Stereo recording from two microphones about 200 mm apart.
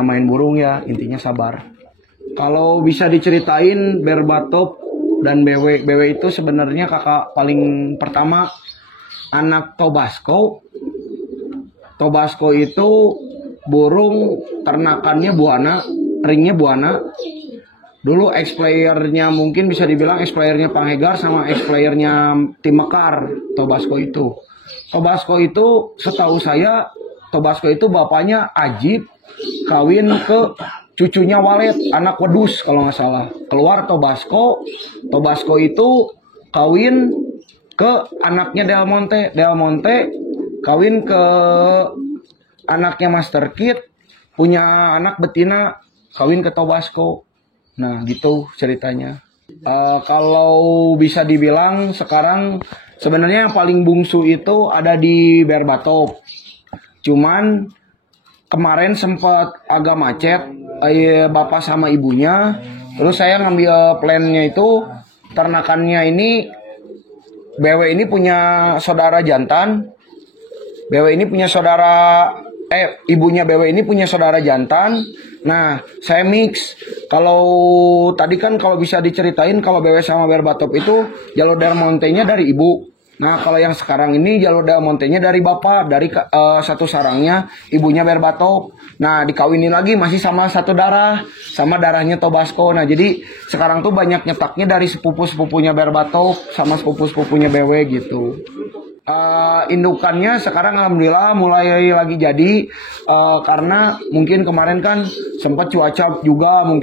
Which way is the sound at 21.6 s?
60° left (ahead or behind).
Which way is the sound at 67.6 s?
55° left (ahead or behind).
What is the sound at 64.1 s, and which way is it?
Speech, 55° left (ahead or behind).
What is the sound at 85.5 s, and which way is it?
Speech, 55° left (ahead or behind).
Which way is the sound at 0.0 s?
50° left (ahead or behind).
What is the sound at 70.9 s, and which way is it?
Speech, 50° left (ahead or behind).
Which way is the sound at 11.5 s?
55° left (ahead or behind).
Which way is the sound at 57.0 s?
55° left (ahead or behind).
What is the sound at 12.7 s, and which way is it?
Speech, 50° left (ahead or behind).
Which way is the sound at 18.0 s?
50° left (ahead or behind).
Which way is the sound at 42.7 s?
60° left (ahead or behind).